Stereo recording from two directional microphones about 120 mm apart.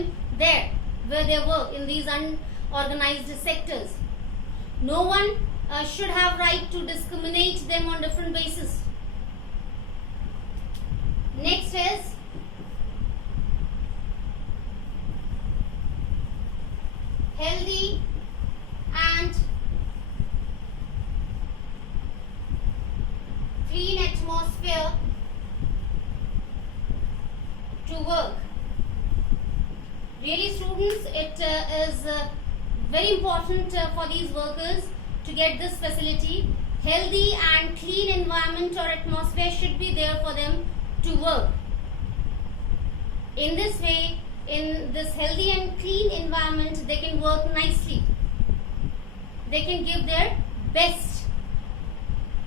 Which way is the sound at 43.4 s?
20° left (ahead or behind).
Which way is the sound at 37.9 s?
20° left (ahead or behind).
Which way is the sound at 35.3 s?
25° left (ahead or behind).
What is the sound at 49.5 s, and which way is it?
A woman's voice, 20° left (ahead or behind).